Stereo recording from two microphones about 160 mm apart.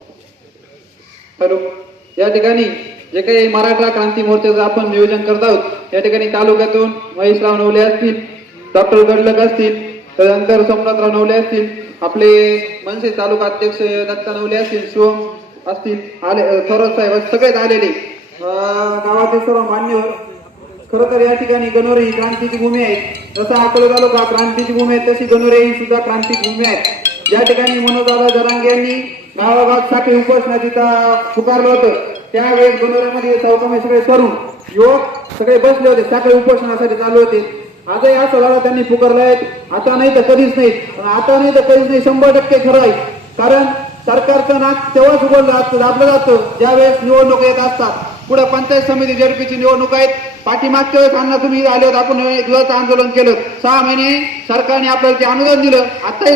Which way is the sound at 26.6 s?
30° right (ahead or behind).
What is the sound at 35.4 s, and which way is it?
Speech, 55° right (ahead or behind).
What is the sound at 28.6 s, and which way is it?
A man's voice, 60° right (ahead or behind).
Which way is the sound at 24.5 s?
45° right (ahead or behind).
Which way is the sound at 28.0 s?
30° right (ahead or behind).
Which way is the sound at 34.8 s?
35° right (ahead or behind).